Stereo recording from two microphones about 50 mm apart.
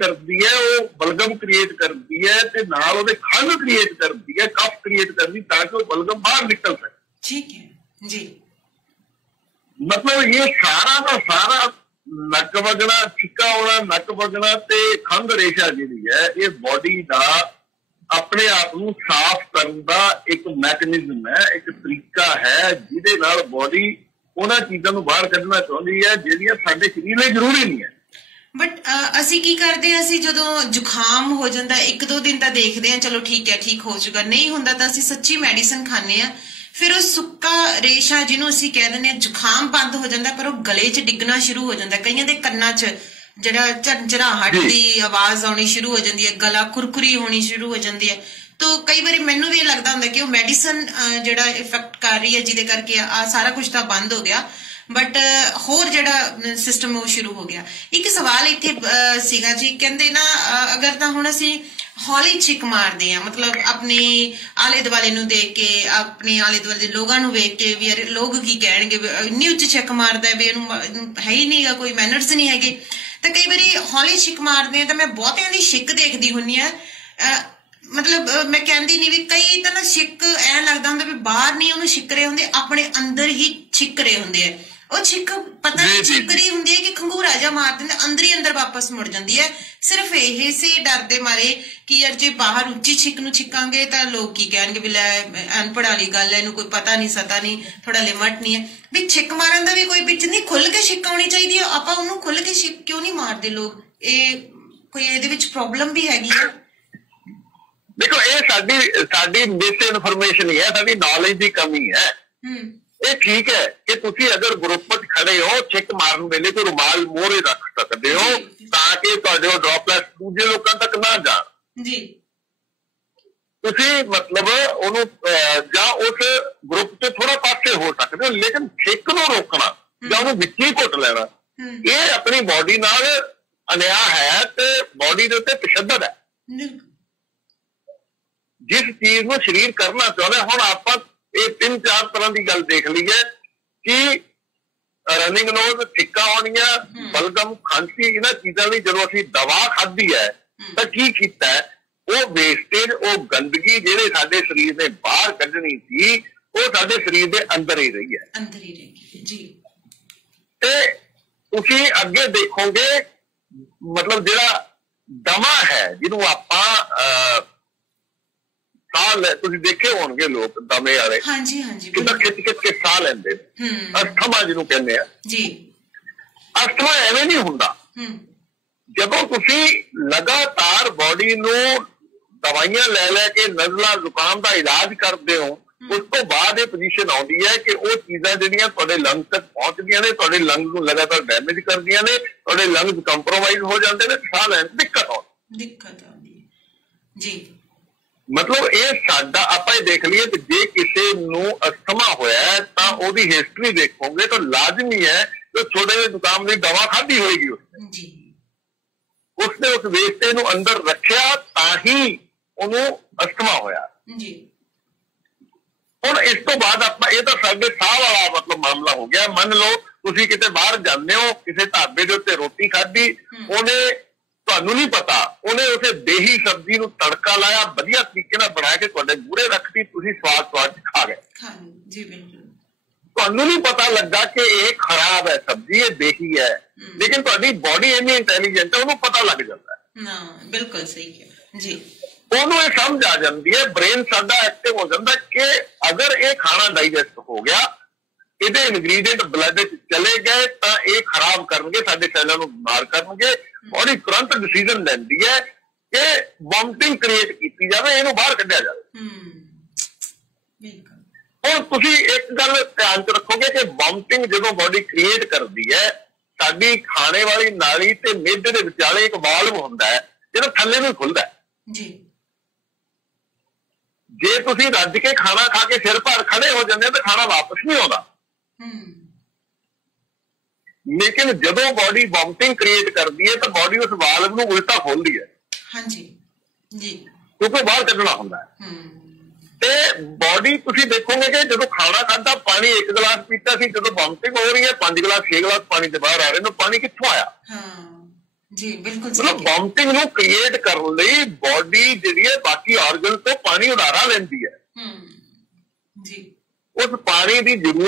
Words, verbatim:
करती है, वो बलगम क्रिएट करती है ते नाल ओदे खंघ क्रिएट करती है, कफ क्रिएट करती ताकि वो बलगम बाहर निकल सके। ठीक है जी। मतलब ये सारा का सारा नक वगना, छिक्का होना, नक वगना ते खंघ रेशा जिहड़ी है ये बॉडी दा अपने आप को साफ करने का एक मैकेनिज्म है, एक तरीका है जिहदे नाल बॉडी उन्हां चीज़ां नूं बाहर कढना चाहुंदी है जिहड़ियां साडे शरीर लई जरूरी नहीं है। बट असी की करते हैं, असी जदों जुखाम हो जाता एक दो दिन तक देखते हैं चलो ठीक है ठीक हो चुका, नहीं होंदा तो असी सच्ची मेडिसिन खाने हैं, फिर वो सुक्का रेशा जिन्हों असी कह दें जुखाम बंद हो जाता पर वो गले च डिगना शुरू हो जाता, कईयां दे कन्नां च जड़ा झरझराहट की आवाज आनी शुरू हो जाती है, गला खुरखुरी होनी शुरू हो जाती है। तो कई बार मैनू भी लगता होंदा कि वो मेडिसिन जड़ा इफेक्ट कर रही है जिहदे करके आ सारा कुछ तो बंद हो गया, बट होर जड़ा सिस्टम वो शुरू हो गया। एक सवाल इत्थे सीगा जी, कहंदे ना अगर तां हुण असीं हौली छिक मारदे हैं, मतलब अपने आले दुआले नूं देख के, अपने आले दुआले दे लोगां नूं वेख के भी यार लोग की कहणगे इन्नी उच्च छिक मारदा है भी इहनूं है ही नहीं, कोई मैनर्स नहीं हैगे, तो कई बार हौली छिक मारदे हैं तो मैं बहुतियां दी छिक देखदी हुन्नी आ, मतलब मैं कहती नहीं भी कई तो ना छिक ऐ लगता होंगे भी बाहर नहीं उन्हें छिक रहे होंगे, अपने अंदर ही छिक रहे होंगे, वो छिक पता नहीं छिक रही होंगी है कि खंगूरा जा मार देंगे अंदर ही अंदर वापस मुड़ जाती है, सिर्फ ये से डर दे मारे कि यार जे बाहर उच्ची छिक नूं छिकांगे तो लोग की कहणगे भी लै अनपढ़ वाली गल है, इहनूं कोई पता नहीं सता नहीं, थोड़ा लिमट नहीं है भी छिक मारन दा भी कोई बिच नहीं, खुल के छिक आउणी चाहीदी है, आपां उहनूं खुल के छिक क्यों नहीं मारदे लोग, ये कोई इहदे विच प्रॉब्लम भी हैगी है? देखो ये साडी साडी मिस इनफॉर्मेशन ही है, साडी नॉलेज की कमी है। ये ठीक है कि तुसी अगर ग्रुप में खड़े हो छिक मारन वेले तो रुमाल मोहरे रख सकते हो ताकि तुहाडे ड्रॉपलेट दूजे लोगों तक ना जाण जी, तुसी मतलब ओनू जां उस ग्रुप से थोड़ा पासे हो सकते हो, लेकिन छिक नूं रोकना जां ओनू विच ही घुट लेना ये अपनी बॉडी नाल अन्याय है ते बॉडी दे उत्ते तशद्दद है। जिस चीज को शरीर करना चाहता है, हुण आपां ये तीन चार तरह की गल देख ली है कि रनिंग नोज, छिक्का होनिया, बलगम, खांसी, इन्हां चीज़ों की जो असीं दवा खाधी है तो की कीता है, वो वेस्टेज, वो गंदगी जिहड़े साडे शरीर ने बाहर कढनी सी वो साडे शरीर दे अंदर ही रही है, अंदर ही रही जी। ते तुसीं अगे देखोगे मतलब जिहड़ा दमा है जिहनूं आपां ਸਾਹ ਲੈ, ਤੁਸੀਂ ਦੇਖੇ ਹੋਣਗੇ ਲੋਕ ਦਮੇ ਵਾਲੇ ਕਿੰਨਾ ਖਿੱਚ ਖਿੱਚ ਕੇ ਸਾਹ ਲੈਂਦੇ ਨੇ, ਅਸਥਮਾ ਜਿਹਨੂੰ ਕਹਿੰਦੇ ਆ ਜੀ। ਅਸਥਮਾ ਐਵੇਂ ਨਹੀਂ ਹੁੰਦਾ। ਜਦੋਂ ਤੁਸੀਂ ਲਗਾਤਾਰ ਬੋਡੀ ਨੂੰ ਦਵਾਈਆਂ ਲੈ ਲੈ ਕੇ ਨਜ਼ਲਾ ਜ਼ੁਕਾਮ ਦਾ ਇਲਾਜ ਕਰਦੇ ਹੋ, ਉਸ ਤੋਂ ਬਾਅਦ ਇਹ ਪੋਜੀਸ਼ਨ ਆਉਂਦੀ ਹੈ ਕਿ ਉਹ ਚੀਜ਼ਾਂ ਜਿਹੜੀਆਂ ਤੁਹਾਡੇ ਲੰਗ ਤੱਕ ਪਹੁੰਚਦੀਆਂ ਨੇ, ਤੁਹਾਡੇ ਲੰਗ ਨੂੰ ਲਗਾਤਾਰ ਡੈਮੇਜ ਕਰਦੀਆਂ ਨੇ, ਤੁਹਾਡੇ ਲੰਗਸ ਕੰਪਰੋਮਾਈਜ਼ ਹੋ ਜਾਂਦੇ ਨੇ, ਸਾਹ ਲੈਣ ਚ ਦਿੱਕਤ ਆਉਂਦੀ ਦਿੱਕਤ ਆਉਂਦੀ ਹੈ ਜੀ। ਮਤਲਬ ਇਹ ਸਾਡਾ ਆਪਾਂ ਇਹ ਦੇਖ ਲਈਏ ਕਿ ਜੇ ਕਿਸੇ ਨੂੰ ਅਸਥਮਾ ਹੋਇਆ ਤਾਂ ਉਹਦੀ ਹਿਸਟਰੀ ਦੇਖੋਗੇ ਤਾਂ ਲਾਜ਼ਮੀ ਹੈ ਕਿ ਛੋਟੇ ਜਿਹੇ ਜ਼ੁਕਾਮ ਦੀ ਦਵਾ ਖਾਧੀ ਹੋਏਗੀ ਉਸਨੇ ਜੀ। ਉਸਨੇ ਉਸ ਵੇਸਟੇ ਨੂੰ ਅੰਦਰ ਰੱਖਿਆ ਤਾਂ ਹੀ ਉਹਨੂੰ ਅਸਥਮਾ ਹੋਇਆ ਜੀ। ਹੁਣ ਇਸ ਤੋਂ ਬਾਅਦ ਆਪਾਂ ਇਹ ਤਾਂ ਸਾਡੇ ਸਾਹ ਵਾਲਾ ਮਤਲਬ ਮਾਮਲਾ ਹੋ ਗਿਆ। ਮੰਨ ਲਓ ਤੁਸੀਂ ਕਿਤੇ ਬਾਹਰ ਜਾਂਦੇ ਹੋ, ਕਿਸੇ ਢਾਬੇ ਦੇ ਉੱਤੇ ਰੋਟੀ ਖਾਧੀ, ਉਹਨੇ ਤੁਹਾਨੂੰ ਨਹੀਂ ਪਤਾ, ਉਹਨੇ ਉਸੇ ਦੇਹੀ ਸਬਜ਼ੀ ਨੂੰ ਤੜਕਾ ਲਾਇਆ, ਵਧੀਆ ਤਰੀਕੇ ਨਾਲ ਬਣਾ ਕੇ ਤੁਹਾਡੇ ਮੂਹਰੇ ਰੱਖਤੀ, ਤੁਸੀਂ ਸਵਾਦ ਸਵਾਦ ਚ ਖਾ ਗਏ ਜੀ। ਬਿਲਕੁਲ ਤੁਹਾਨੂੰ ਨਹੀਂ ਪਤਾ ਲੱਗਾ ਕਿ ਇਹ ਖਰਾਬ ਹੈ ਸਬਜ਼ੀ, ਇਹ ਦੇਹੀ ਹੈ, ਲੇਕਿਨ ਤੁਹਾਡੀ ਬੋਡੀ ਇੰਨੀ ਇੰਟੈਲੀਜੈਂਟ ਹੈ, ਉਹਨੂੰ ਪਤਾ ਲੱਗ ਜਾਂਦਾ ਹੈ। ਬਿਲਕੁਲ ਸਹੀ ਹੈ ਜੀ। ਉਹਨੂੰ ਇਹ ਸਮਝ ਆ ਜਾਂਦੀ ਹੈ, ਬ੍ਰੇਨ ਸਾਡਾ ਐਕਟਿਵ ਹੋ ਜਾਂਦਾ ਕਿ ਅਗਰ ਇਹ ਖਾਣਾ ਡਾਈਜੈਸਟ ਹੋ ਗਿਆ, ਇਹਦੇ ਇਨਗਰੀਡੀਐਂਟ ਬਲੱਡ ਚ ਚਲੇ ਗਏ ਤਾਂ ਇਹ ਖਰਾਬ ਕਰਨਗੇ, ਸਾਡੇ ਸੈੱਲਾਂ ਨੂੰ ਬਿਮਾਰ ਕਰਨਗੇ। ਬੋਡੀ ਤੁਰੰਤ ਡਿਸੀਜ਼ਨ ਲੈਂਦੀ ਹੈ ਕਿ ਵੋਮਟਿੰਗ ਕ੍ਰੀਏਟ ਕੀਤੀ ਜਾਵੇ, ਇਹਨੂੰ ਬਾਹਰ ਕੱਢਿਆ ਜਾਵੇ। ਹੁਣ ਤੁਸੀਂ ਇੱਕ ਗੱਲ ਧਿਆਨ ਚ ਰੱਖੋਗੇ ਕਿ ਵੋਮਟਿੰਗ ਜਦੋਂ ਬੋਡੀ ਕ੍ਰੀਏਟ ਕਰਦੀ ਹੈ, ਸਾਡੀ ਖਾਣੇ ਵਾਲੀ ਨਾਲੀ ਤੇ ਮਿਹਦੇ ਦੇ ਵਿਚਾਲੇ ਇੱਕ ਵਾਲਵ ਹੁੰਦਾ ਹੈ ਜਿਹੜਾ ਥੱਲੇ ਨੂੰ ਖੁੱਲਦਾ ਹੈ ਜੀ। ਜੇ ਤੁਸੀਂ ਰੱਜ ਕੇ ਖਾਣਾ ਖਾ ਕੇ ਸਿਰ ਭਾਰ ਖੜੇ ਹੋ ਜਾਂਦੇ ਤਾਂ ਖਾਣਾ ਵਾਪਸ ਨਹੀਂ ਆਉਂਦਾ। ਲੇਕਿਨ ਜਦੋਂ ਬੋਡੀ ਵੋਮਟਿੰਗ ਕ੍ਰੀਏਟ ਕਰਦੀ ਹੈ ਤਾਂ ਬੋਡੀ ਉਸ ਵਾਲਵ ਨੂੰ ਉਲਟਾ ਖੋਲਦੀ ਹੈ ਹਾਂਜੀ ਜੀ, ਕਿਉਂਕਿ ਬਾਹਰ ਕੱਢਣਾ ਹੁੰਦਾ ਹੈ। ਤੇ ਬੋਡੀ ਤੁਸੀਂ ਦੇਖੋਗੇ ਕਿ ਜਦੋਂ ਖਾਣਾ ਖਾਧਾ, ਪਾਣੀ ਇੱਕ ਗਲਾਸ ਪੀਤਾ ਸੀ, ਜਦੋਂ ਵੋਮਟਿੰਗ ਹੋ ਰਹੀ ਹੈ ਪੰਜ ਗਲਾਸ ਛੇ ਗਲਾਸ ਪਾਣੀ ਦੇ ਬਾਹਰ ਆ ਰਹੇ ਨੇ, ਪਾਣੀ ਕਿੱਥੋਂ ਆਇਆ? ਜੀ ਬਿਲਕੁਲ। ਮਤਲਬ ਵੋਮਟਿੰਗ ਨੂੰ ਕ੍ਰੀਏਟ ਕਰਨ ਲਈ ਬੋਡੀ ਜਿਹੜੀ ਹੈ ਬਾਕੀ ਆਰਗਨ ਤੋਂ ਪਾਣੀ ਉਧਾਰਾ ਲੈਂਦੀ ਹੈ ਜੀ। ਉਸ ਪਾਣੀ ਦੀ ਜ਼ਰੂਰਤ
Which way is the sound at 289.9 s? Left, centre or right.
Right.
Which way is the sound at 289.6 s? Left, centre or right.
Centre.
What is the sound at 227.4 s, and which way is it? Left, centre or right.
A man's voice, centre.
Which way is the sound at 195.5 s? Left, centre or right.
Right.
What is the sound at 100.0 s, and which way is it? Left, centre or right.
A woman's voice, centre.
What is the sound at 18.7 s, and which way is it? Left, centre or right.
A man's voice, right.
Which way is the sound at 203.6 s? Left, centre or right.
Centre.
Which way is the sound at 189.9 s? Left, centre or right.
Centre.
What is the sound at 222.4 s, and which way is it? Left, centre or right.
A man's voice, centre.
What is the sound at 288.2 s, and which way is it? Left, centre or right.
Speech, right.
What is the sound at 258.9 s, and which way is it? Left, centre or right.
Speech, right.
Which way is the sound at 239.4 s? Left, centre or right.
Right.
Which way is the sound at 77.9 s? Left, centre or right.
Centre.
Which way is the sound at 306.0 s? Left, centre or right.
Right.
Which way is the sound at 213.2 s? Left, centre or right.
Centre.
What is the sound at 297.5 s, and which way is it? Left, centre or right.
A woman's voice, right.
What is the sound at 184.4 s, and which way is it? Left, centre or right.
A man's voice, centre.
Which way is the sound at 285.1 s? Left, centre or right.
Right.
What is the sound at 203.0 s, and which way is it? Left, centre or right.
Speech, centre.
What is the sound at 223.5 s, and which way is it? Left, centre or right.
A man's voice, centre.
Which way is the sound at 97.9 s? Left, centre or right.
Centre.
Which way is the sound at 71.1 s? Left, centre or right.
Centre.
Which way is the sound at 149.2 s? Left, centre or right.
Centre.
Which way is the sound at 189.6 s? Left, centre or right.
Centre.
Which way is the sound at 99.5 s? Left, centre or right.
Right.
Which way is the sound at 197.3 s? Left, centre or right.
Centre.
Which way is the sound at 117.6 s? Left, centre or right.
Right.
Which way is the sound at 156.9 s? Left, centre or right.
Centre.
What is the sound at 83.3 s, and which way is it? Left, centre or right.
A woman's voice, centre.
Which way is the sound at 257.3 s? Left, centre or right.
Right.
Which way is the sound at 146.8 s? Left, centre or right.
Right.